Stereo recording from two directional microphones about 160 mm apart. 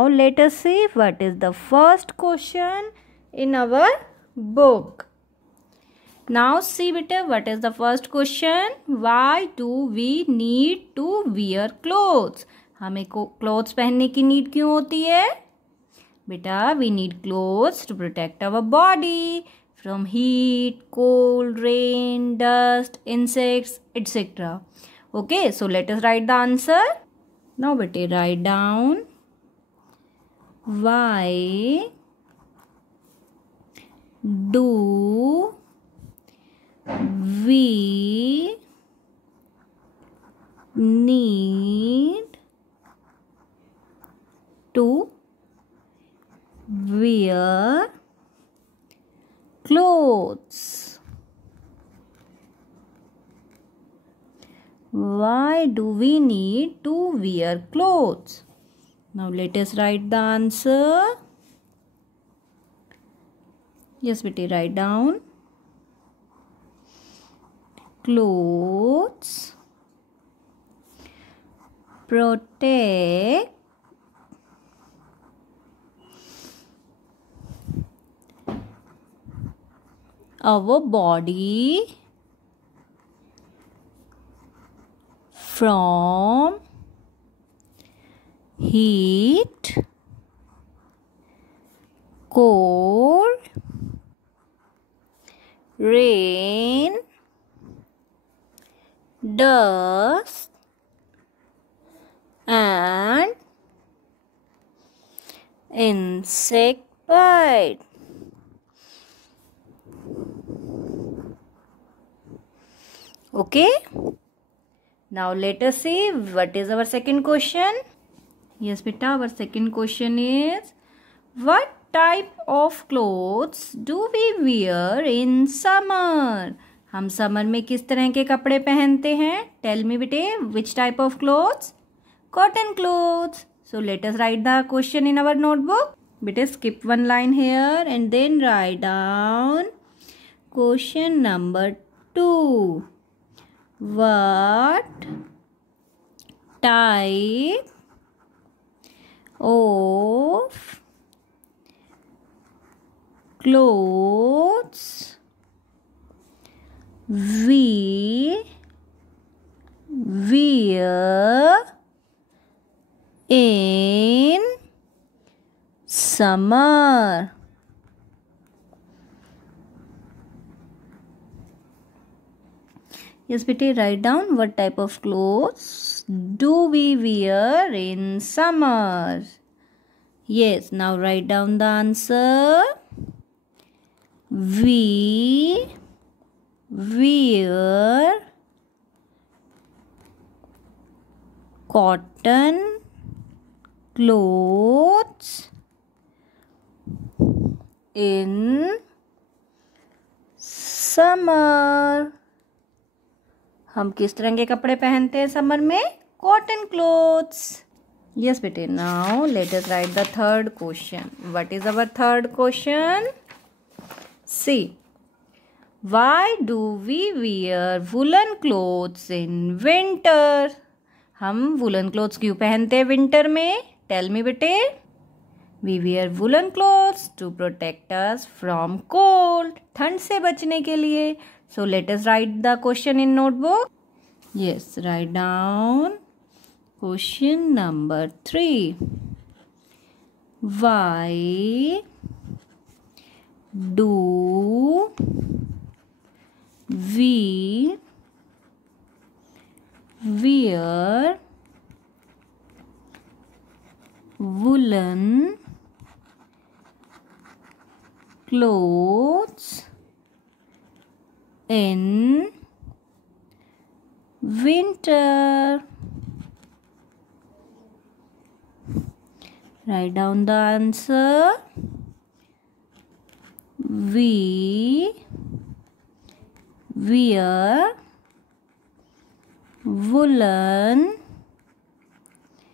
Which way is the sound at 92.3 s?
60° left (ahead or behind).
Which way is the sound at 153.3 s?
55° left (ahead or behind).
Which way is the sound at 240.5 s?
45° left (ahead or behind).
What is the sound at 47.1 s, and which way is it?
Speech, 65° left (ahead or behind).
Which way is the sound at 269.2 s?
55° left (ahead or behind).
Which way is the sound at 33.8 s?
45° left (ahead or behind).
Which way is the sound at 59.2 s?
45° left (ahead or behind).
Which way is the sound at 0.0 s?
45° left (ahead or behind).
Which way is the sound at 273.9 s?
60° left (ahead or behind).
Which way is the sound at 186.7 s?
45° left (ahead or behind).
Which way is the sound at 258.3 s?
60° left (ahead or behind).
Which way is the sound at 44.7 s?
65° left (ahead or behind).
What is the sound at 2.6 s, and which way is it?
A woman's voice, 10° left (ahead or behind).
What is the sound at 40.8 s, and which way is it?
Speech, 65° left (ahead or behind).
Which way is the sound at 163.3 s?
40° left (ahead or behind).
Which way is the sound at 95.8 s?
55° left (ahead or behind).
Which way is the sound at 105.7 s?
55° left (ahead or behind).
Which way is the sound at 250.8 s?
50° left (ahead or behind).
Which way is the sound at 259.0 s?
60° left (ahead or behind).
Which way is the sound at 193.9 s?
60° left (ahead or behind).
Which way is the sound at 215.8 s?
10° left (ahead or behind).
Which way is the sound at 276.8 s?
55° left (ahead or behind).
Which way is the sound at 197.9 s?
20° left (ahead or behind).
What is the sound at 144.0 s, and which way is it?
Speech, 45° left (ahead or behind).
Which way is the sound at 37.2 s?
55° left (ahead or behind).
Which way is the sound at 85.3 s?
25° left (ahead or behind).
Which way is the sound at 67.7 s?
55° left (ahead or behind).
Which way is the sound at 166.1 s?
20° left (ahead or behind).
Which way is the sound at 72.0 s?
60° left (ahead or behind).